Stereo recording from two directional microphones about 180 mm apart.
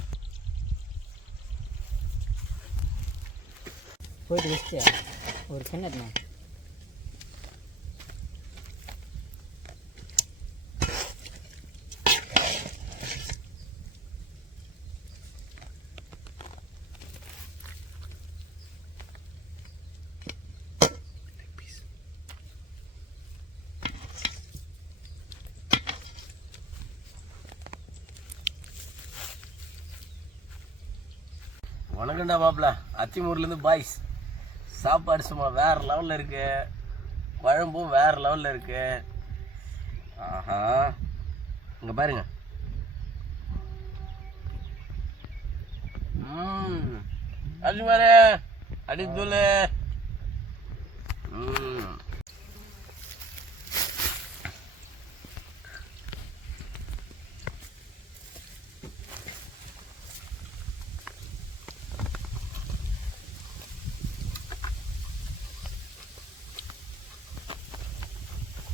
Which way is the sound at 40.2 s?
20° right (ahead or behind).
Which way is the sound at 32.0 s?
25° right (ahead or behind).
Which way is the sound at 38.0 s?
15° right (ahead or behind).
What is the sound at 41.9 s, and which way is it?
Speech, 5° right (ahead or behind).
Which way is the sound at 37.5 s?
25° right (ahead or behind).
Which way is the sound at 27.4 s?
55° right (ahead or behind).